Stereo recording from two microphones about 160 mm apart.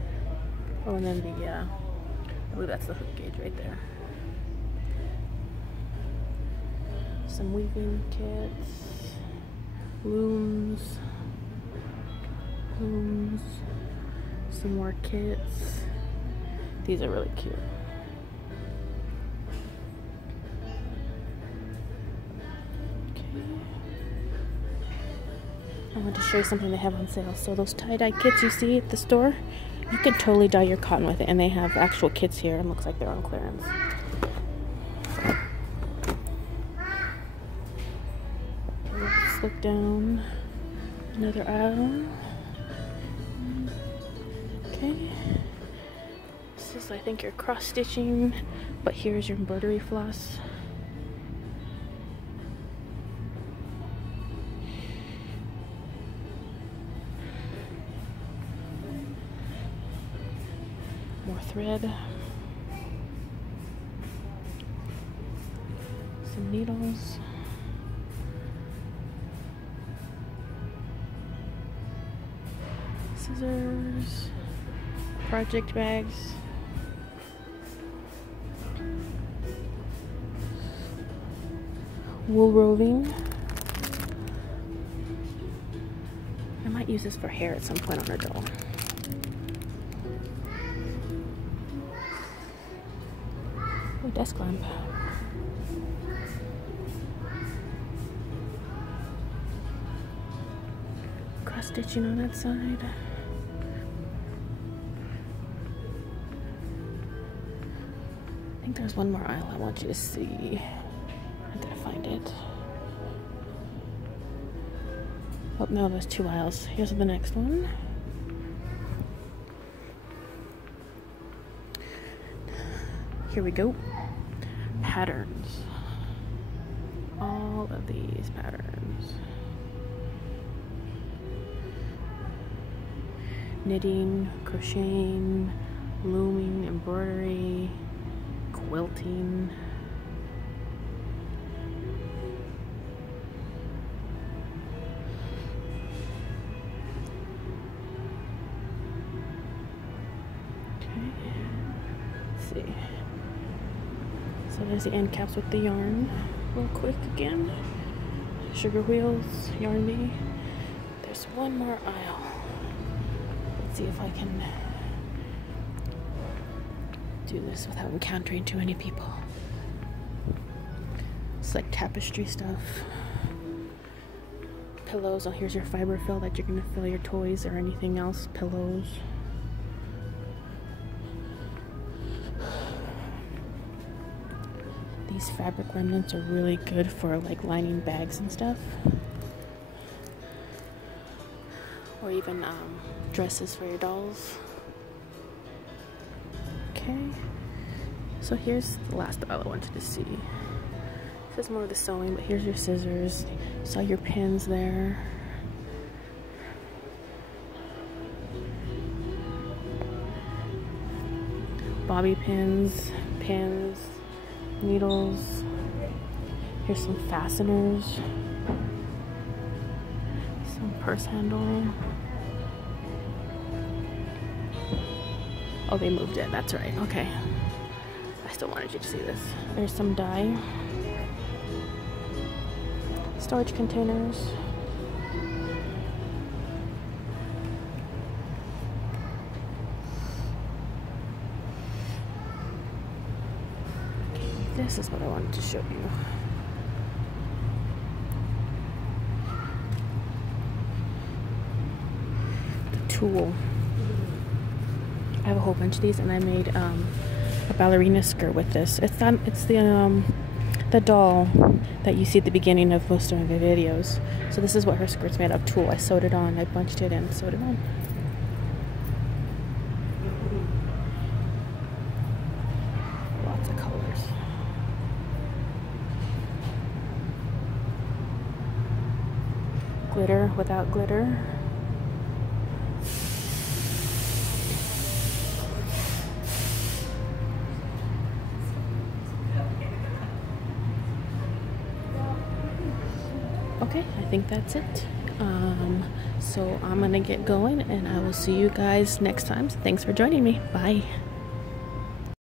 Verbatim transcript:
Oh, and then the, uh, I believe that's the hook gauge right there. Some weaving kits, looms, looms, some more kits. These are really cute. I want to show you something they have on sale. So those tie-dye kits you see at the store, you can totally dye your cotton with it, and they have actual kits here, and looks like they're on clearance. Let's look down another aisle. Okay. This is, I think, your cross stitching, but here's your embroidery floss. More thread, some needles, scissors, project bags, wool roving. I might use this for hair at some point on our doll. Desk lamp. Cross stitching on that side. I think there's one more aisle I want you to see. I'm gonna find it. Oh no, there's two aisles. Here's the next one. Here we go. Patterns. All of these patterns. Knitting, crocheting, looming, embroidery, quilting. Okay. Let's see. So there's the end caps with the yarn. Real quick again. Sugar wheels, yarn bee. There's one more aisle. Let's see if I can do this without encountering too many people. It's like tapestry stuff. Pillows. Oh, here's your fiber fill that you're going to fill your toys or anything else. Pillows. These fabric remnants are really good for like lining bags and stuff. Or even um, dresses for your dolls. Okay. So here's the last aisle I wanted to see. This is more of the sewing, but here's your scissors. You saw your pins there. Bobby pins, pins, needles. Here's some fasteners. Some purse handle. Oh, they moved it. That's right. Okay. I still wanted you to see this. There's some dye. Storage containers. Okay, this is what I wanted to show you. The tulle. I have a whole bunch of these, and I made um, a ballerina skirt with this. It's not. It's the um, the doll that you see at the beginning of most of my videos. So this is what her skirt's made of, tulle. I sewed it on. I bunched it and sewed it on. Lots of colors. Glitter without glitter. Okay, I think that's it. Um, so I'm gonna get going, and I will see you guys next time. So thanks for joining me. Bye.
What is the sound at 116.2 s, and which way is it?
Speech, 35° left (ahead or behind).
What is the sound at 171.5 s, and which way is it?
Speech, 25° left (ahead or behind).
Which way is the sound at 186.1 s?
35° left (ahead or behind).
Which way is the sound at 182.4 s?
30° left (ahead or behind).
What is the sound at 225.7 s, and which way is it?
Speech, 5° left (ahead or behind).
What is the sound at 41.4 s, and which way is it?
Speech, 35° left (ahead or behind).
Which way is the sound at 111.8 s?
30° left (ahead or behind).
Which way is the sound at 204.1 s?
Centre (ahead or behind).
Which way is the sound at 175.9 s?
5° left (ahead or behind).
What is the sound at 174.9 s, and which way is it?
Speech, 35° left (ahead or behind).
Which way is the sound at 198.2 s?
20° left (ahead or behind).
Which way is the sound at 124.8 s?
10° left (ahead or behind).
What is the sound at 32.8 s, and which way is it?
Speech, 15° left (ahead or behind).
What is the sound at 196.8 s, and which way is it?
Music, 25° left (ahead or behind).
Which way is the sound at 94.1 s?
25° left (ahead or behind).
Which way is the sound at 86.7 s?
10° left (ahead or behind).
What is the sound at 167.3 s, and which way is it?
Speech, 25° left (ahead or behind).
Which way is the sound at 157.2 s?
35° left (ahead or behind).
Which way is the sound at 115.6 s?
35° left (ahead or behind).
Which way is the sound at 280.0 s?
10° left (ahead or behind).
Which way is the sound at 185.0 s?
20° left (ahead or behind).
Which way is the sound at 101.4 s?
15° left (ahead or behind).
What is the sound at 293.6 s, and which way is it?
Music, 25° left (ahead or behind).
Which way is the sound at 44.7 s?
25° left (ahead or behind).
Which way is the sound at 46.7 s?
5° left (ahead or behind).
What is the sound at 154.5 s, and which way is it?
Speech, 20° left (ahead or behind).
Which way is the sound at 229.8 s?
Centre (ahead or behind).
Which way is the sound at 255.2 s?
15° left (ahead or behind).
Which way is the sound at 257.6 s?
40° left (ahead or behind).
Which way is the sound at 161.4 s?
35° left (ahead or behind).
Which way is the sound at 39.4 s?
30° left (ahead or behind).